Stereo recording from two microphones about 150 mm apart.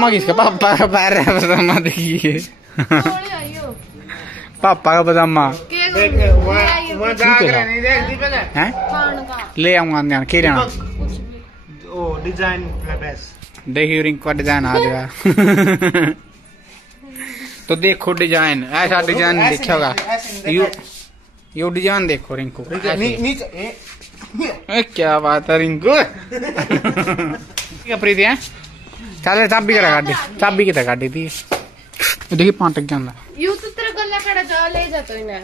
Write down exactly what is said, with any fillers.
किसका पापा का पैर है पजामा देखिए पापा का पजामा ले आऊंगा क्या लेना डिजाइन देखिए रिंग का डिजाइन आ गया तो देखो डिजाइन ऐसा डिजाइन देखा होगा यू यू डिजाइन देखो रिंकू क्या बात है रिंकू क्या प्रीति है चल चाबी करा गाड़ी चाबी कितना गाड़ी थी देखिए पांच टक जाना यू तो तेरे गला कड़ा जा ले जातो इन्हें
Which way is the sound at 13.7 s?
5° right (ahead or behind).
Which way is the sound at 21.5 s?
20° left (ahead or behind).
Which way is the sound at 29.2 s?
20° left (ahead or behind).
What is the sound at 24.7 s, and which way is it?
Speech, centre (ahead or behind).